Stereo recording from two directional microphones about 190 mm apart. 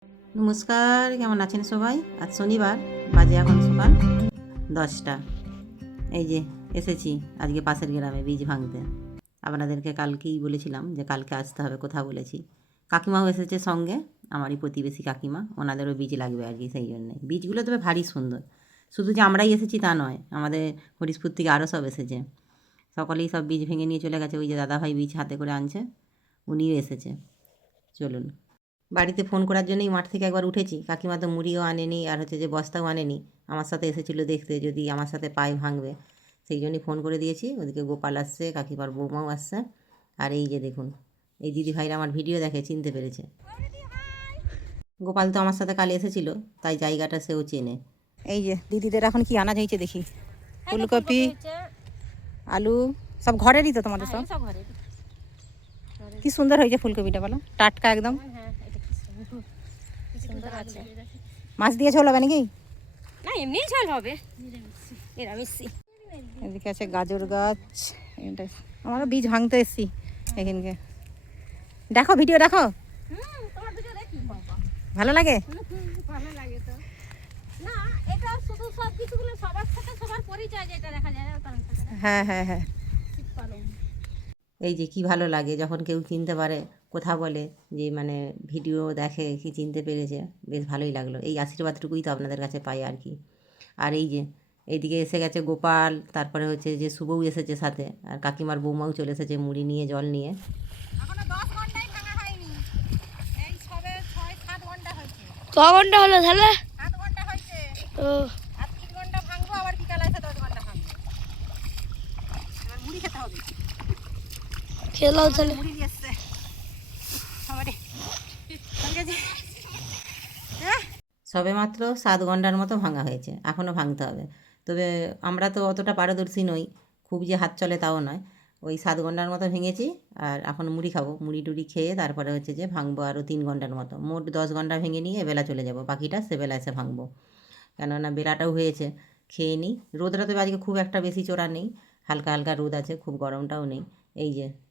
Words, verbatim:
নমস্কার, কেমন আছেন সবাই? আজ শনিবার, বাজে এখন সকাল দশটা। এই যে এসেছি আজকে পাশের গ্রামে বীজ ভাঙতে। আপনাদেরকে কালকেই বলেছিলাম যে কালকে আসতে হবে, কথা বলেছি। কাকিমাও এসেছে সঙ্গে, আমারই প্রতিবেশী কাকিমা, ওনাদেরও বীজ লাগবে আর কি। সেই জন্যে বীজগুলো তবে ভারী সুন্দর। শুধু যে আমরাই এসেছি তা নয়, আমাদের হরিশপুর থেকে আরও সব এসেছে। সকলেই সব বীজ ভেঙে নিয়ে চলে গেছে। ওই যে দাদাভাই বীজ হাতে করে আনছে, উনিও এসেছে। চলুন, বাড়িতে ফোন করার জন্যই মাঠ থেকে একবার উঠেছি। কাকিমা তো মুড়িও আনেনি, আর হচ্ছে যে বস্তাও আনেনি। আমার সাথে এসেছিলো দেখতে যদি আমার সাথে পায়ে ভাঙবে, সেই জন্যই ফোন করে দিয়েছি। ওদিকে গোপাল আসছে, কাকিমার বৌমাও আসছে। আর এই যে দেখুন, এই দিদি ভাইরা আমার ভিডিও দেখে, চিনতে পেরেছে। গোপাল তো আমার সাথে কাল এসেছিল, তাই জায়গাটা সেও চেনে। এই যে দিদিদের এখন কি আনা যাইছে দেখি। ফুলকপি, আলু সব ঘরেরই তো তোমাদের? সব কি সুন্দর হয়েছে ফুলকপিটা, বলো, টাটকা একদম। মাছ দিয়ে ঝোল হবে নাকি? না, এমনি ঝোল হবে, নিরামিষি। এদিকে আছে গাজর গাছ। এটা আমরা বীজ ভাঙতে এসেছি এখানকে। দেখো ভিডিও, দেখো, ভালো লাগে? ভালো লাগে তো। না, এটা শুধু সব কিছুগুলো সবার সাথে সবার পরিচয় যেটা দেখা যায়। হ্যাঁ হ্যাঁ হ্যাঁ, এই যে কি ভালো লাগে যখন কেউ চিনতে পারে, কথা বলে, যে মানে ভিডিও দেখে, কি চিনতে পেরেছে, বেশ ভালোই লাগলো। এই আশীর্বাদটুকুই তো আপনাদের কাছে পাই আর কি। আর এই যে এইদিকে এসে গেছে গোপাল, তারপরে হচ্ছে যে শুভও এসেছে সাথে, আর কাকিমার বৌমাও চলে এসেছে মুড়ি নিয়ে, জল নিয়ে। ছ ঘন্টা হলো তাহলে? সাত ঘন্টা হয়েছে। ও আর তিন ঘন্টা ভাঙবো, আবার বিকালে এসে দশ ঘন্টা ভাঙবো। এবার মুড়ি খেতে হবে। খেলাও তাহলে। মুড়ি দিয়ে এসছে আমারে। সবে মাত্র সাত ঘন্টার মতো ভাঙা হয়েছে, এখনও ভাঙতে হবে। তবে আমরা তো অতটা পারদর্শী নই, খুব যে হাত চলে তাও নয়। ওই সাত ঘন্টার মতো ভেঙেছি, আর এখন মুড়ি খাবো। মুড়ি টুড়ি খেয়ে তারপরে হচ্ছে যে ভাঙবো আরও তিন ঘন্টার মতো। মোট দশ ঘন্টা ভেঙে নিয়ে বেলা চলে যাব, বাকিটা সে বেলা এসে ভাঙবো। কেননা বেলাটাও হয়েছে, খেয়ে নিই। রোদটা তো আজকে খুব একটা বেশি চড়া নেই, হালকা হালকা রোদ আছে, খুব গরমটাও নেই। এই যে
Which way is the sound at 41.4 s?
15° right (ahead or behind).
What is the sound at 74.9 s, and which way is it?
Speech, 5° left (ahead or behind).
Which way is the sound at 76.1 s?
5° left (ahead or behind).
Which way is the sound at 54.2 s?
10° right (ahead or behind).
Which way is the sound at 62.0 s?
15° left (ahead or behind).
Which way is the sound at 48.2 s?
Centre (ahead or behind).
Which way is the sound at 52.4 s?
20° left (ahead or behind).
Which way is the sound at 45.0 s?
20° right (ahead or behind).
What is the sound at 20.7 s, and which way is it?
Speech, 5° right (ahead or behind).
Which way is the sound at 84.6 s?
20° right (ahead or behind).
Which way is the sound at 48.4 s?
15° left (ahead or behind).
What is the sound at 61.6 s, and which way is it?
A woman's voice, 10° left (ahead or behind).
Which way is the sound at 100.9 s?
5° left (ahead or behind).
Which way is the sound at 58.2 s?
10° right (ahead or behind).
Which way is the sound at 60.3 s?
10° right (ahead or behind).